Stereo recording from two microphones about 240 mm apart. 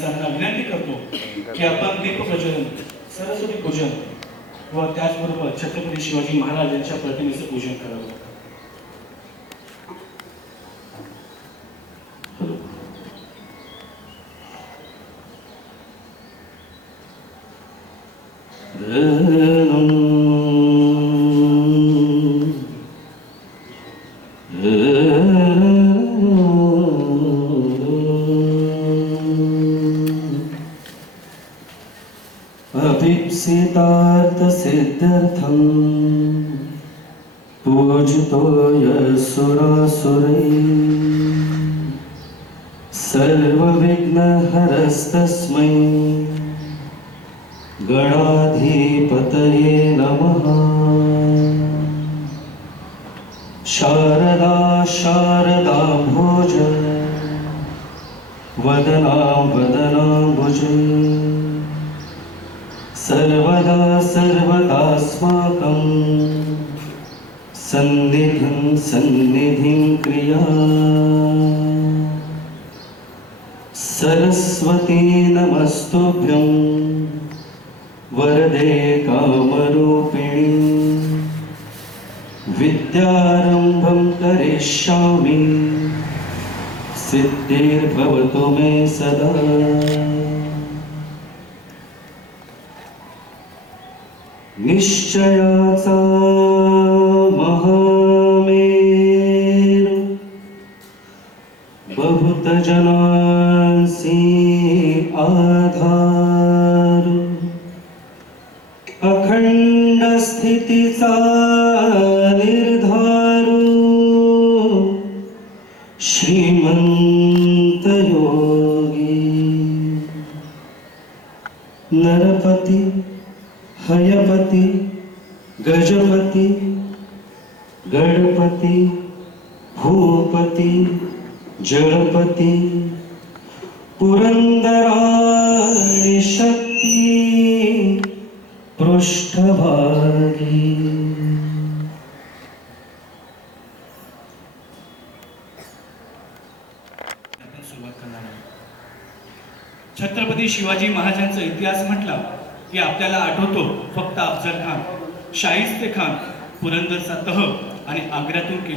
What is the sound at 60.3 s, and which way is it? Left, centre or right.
Mantra, left.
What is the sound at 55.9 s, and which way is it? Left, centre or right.
Chant, left.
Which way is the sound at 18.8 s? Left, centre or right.
Centre.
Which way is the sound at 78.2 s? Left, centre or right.
Centre.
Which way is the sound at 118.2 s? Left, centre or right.
Left.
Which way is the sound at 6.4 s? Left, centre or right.
Centre.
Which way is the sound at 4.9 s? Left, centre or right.
Centre.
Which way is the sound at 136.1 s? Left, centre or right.
Centre.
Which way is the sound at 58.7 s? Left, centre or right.
Centre.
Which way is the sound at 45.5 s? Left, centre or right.
Centre.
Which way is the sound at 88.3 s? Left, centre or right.
Left.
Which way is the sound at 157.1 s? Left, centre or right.
Centre.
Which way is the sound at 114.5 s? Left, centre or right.
Left.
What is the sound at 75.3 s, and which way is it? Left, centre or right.
Mantra, centre.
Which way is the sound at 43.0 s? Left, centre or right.
Centre.